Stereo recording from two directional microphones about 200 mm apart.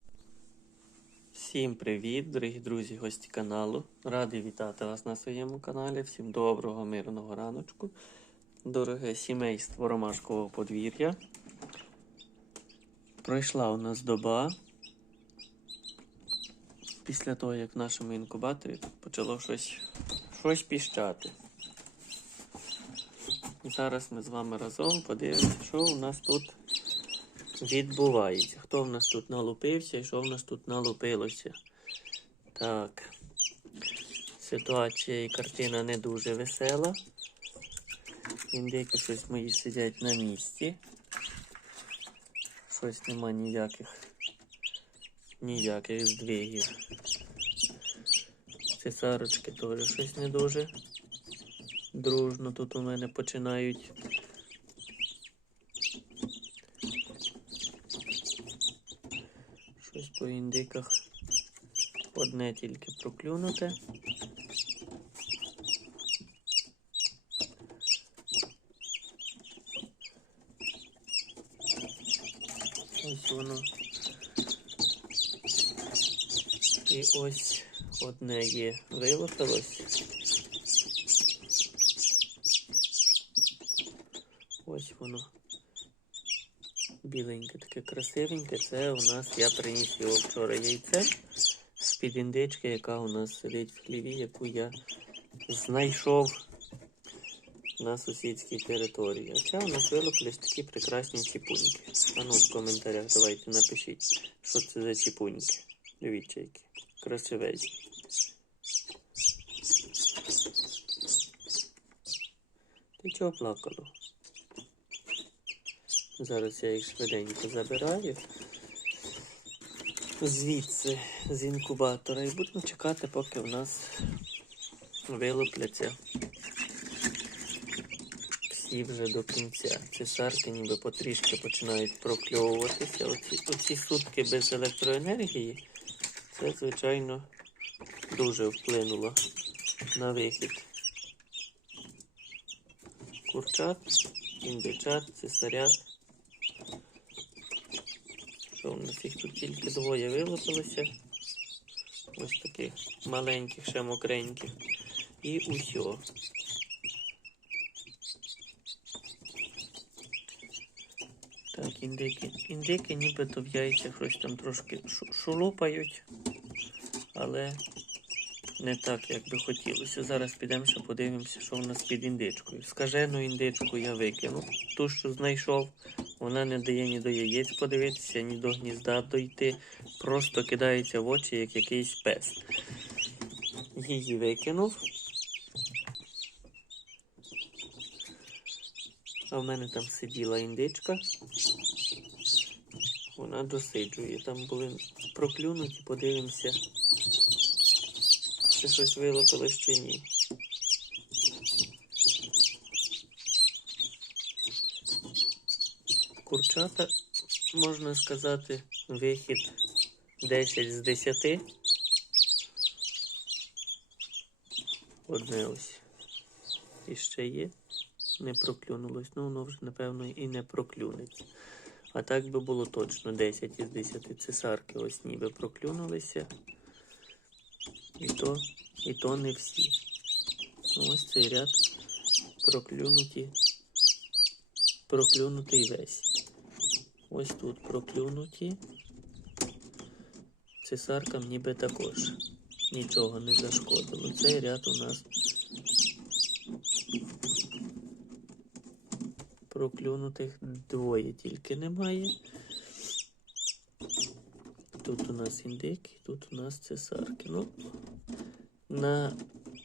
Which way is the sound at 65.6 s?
50° left (ahead or behind).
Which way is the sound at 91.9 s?
5° right (ahead or behind).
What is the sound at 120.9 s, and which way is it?
Speech, 10° left (ahead or behind).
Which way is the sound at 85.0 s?
20° left (ahead or behind).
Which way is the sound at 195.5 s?
20° left (ahead or behind).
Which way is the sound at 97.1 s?
15° left (ahead or behind).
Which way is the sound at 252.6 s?
35° left (ahead or behind).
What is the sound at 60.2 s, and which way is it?
Speech, 20° right (ahead or behind).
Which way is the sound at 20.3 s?
10° right (ahead or behind).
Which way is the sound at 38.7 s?
10° right (ahead or behind).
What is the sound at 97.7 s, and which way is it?
Speech, 10° left (ahead or behind).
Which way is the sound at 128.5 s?
10° left (ahead or behind).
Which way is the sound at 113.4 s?
10° left (ahead or behind).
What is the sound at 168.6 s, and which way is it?
Speech, 15° left (ahead or behind).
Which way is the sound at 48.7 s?
10° left (ahead or behind).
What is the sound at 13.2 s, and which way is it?
A man's voice, 5° left (ahead or behind).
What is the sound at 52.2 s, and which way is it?
Speech, 10° left (ahead or behind).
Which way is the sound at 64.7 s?
50° left (ahead or behind).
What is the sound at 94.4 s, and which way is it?
Speech, 20° left (ahead or behind).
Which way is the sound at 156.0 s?
50° left (ahead or behind).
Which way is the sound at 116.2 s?
20° left (ahead or behind).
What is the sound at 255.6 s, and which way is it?
Speech, 25° left (ahead or behind).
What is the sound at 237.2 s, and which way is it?
Speech, 30° left (ahead or behind).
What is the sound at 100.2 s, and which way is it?
Speech, 15° left (ahead or behind).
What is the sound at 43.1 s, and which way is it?
Speech, 15° right (ahead or behind).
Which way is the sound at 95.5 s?
25° right (ahead or behind).